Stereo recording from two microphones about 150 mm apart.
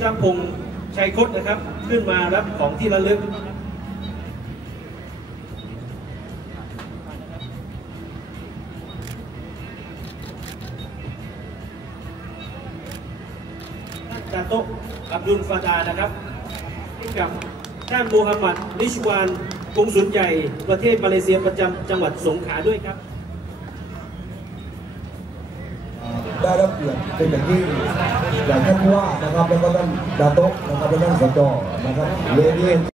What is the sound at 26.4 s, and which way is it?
A man's voice, 15° left (ahead or behind).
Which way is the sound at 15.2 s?
25° right (ahead or behind).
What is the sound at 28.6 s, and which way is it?
A man's voice, 10° left (ahead or behind).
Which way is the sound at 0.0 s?
25° right (ahead or behind).